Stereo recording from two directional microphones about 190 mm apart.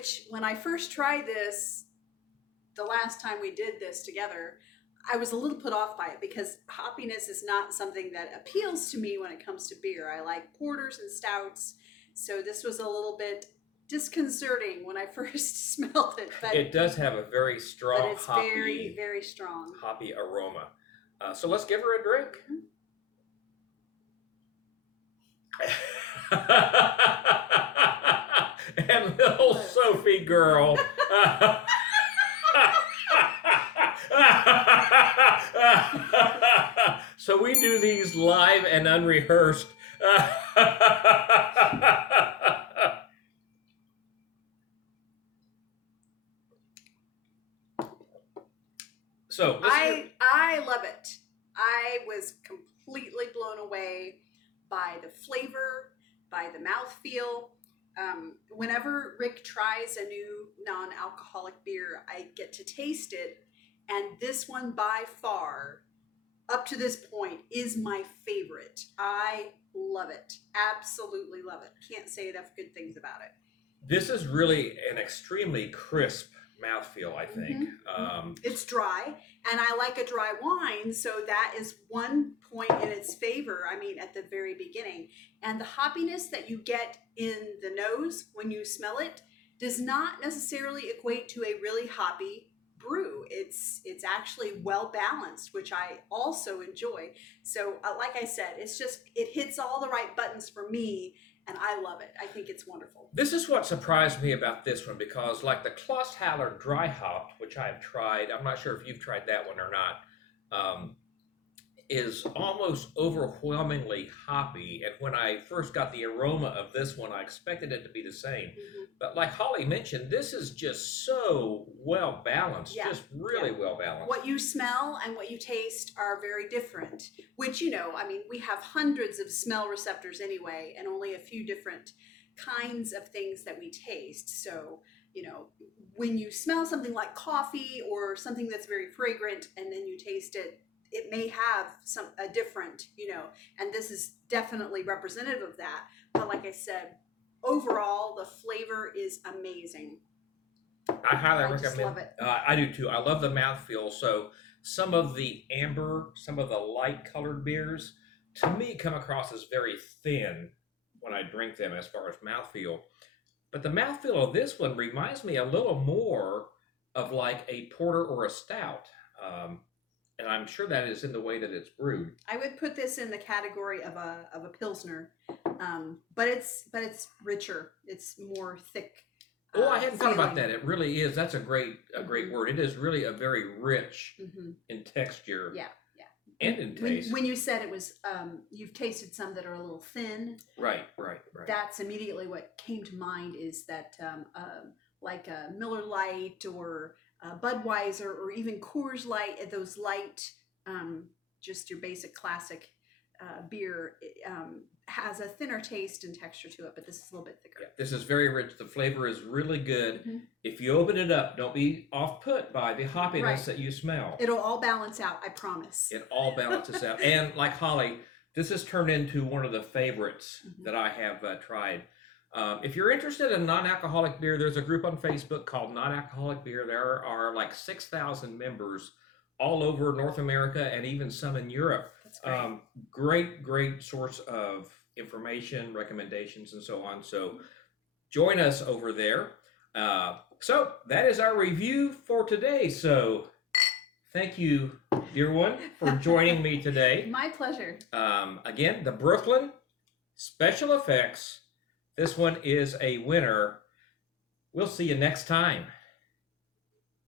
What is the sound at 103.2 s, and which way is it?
Speech, 20° left (ahead or behind).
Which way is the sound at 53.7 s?
10° right (ahead or behind).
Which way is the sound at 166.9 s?
20° left (ahead or behind).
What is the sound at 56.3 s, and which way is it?
A woman's voice, 10° right (ahead or behind).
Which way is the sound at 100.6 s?
5° left (ahead or behind).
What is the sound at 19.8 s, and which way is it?
Speech, 20° left (ahead or behind).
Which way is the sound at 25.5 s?
15° left (ahead or behind).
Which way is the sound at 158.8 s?
20° left (ahead or behind).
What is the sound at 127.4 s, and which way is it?
Speech, 10° right (ahead or behind).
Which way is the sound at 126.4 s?
Centre (ahead or behind).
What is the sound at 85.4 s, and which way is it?
A woman's voice, 10° right (ahead or behind).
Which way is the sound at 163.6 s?
25° left (ahead or behind).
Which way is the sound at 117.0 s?
20° left (ahead or behind).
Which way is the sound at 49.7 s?
10° right (ahead or behind).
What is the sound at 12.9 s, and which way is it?
A woman's voice, 10° right (ahead or behind).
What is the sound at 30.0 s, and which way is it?
Speech, 35° left (ahead or behind).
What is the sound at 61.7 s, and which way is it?
A woman's voice, 10° right (ahead or behind).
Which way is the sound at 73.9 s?
20° left (ahead or behind).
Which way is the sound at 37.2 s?
25° left (ahead or behind).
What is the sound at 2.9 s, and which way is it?
A woman's voice, 10° right (ahead or behind).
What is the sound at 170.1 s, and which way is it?
Speech, 25° left (ahead or behind).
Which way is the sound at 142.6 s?
Centre (ahead or behind).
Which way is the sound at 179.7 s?
20° left (ahead or behind).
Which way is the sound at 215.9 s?
25° left (ahead or behind).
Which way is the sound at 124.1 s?
10° right (ahead or behind).